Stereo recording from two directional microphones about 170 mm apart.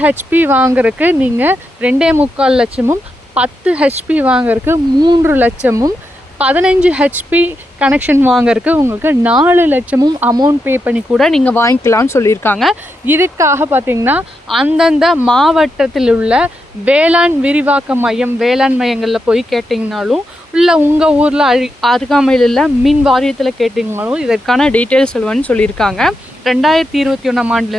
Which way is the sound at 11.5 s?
15° left (ahead or behind).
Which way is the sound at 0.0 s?
10° right (ahead or behind).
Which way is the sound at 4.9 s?
25° right (ahead or behind).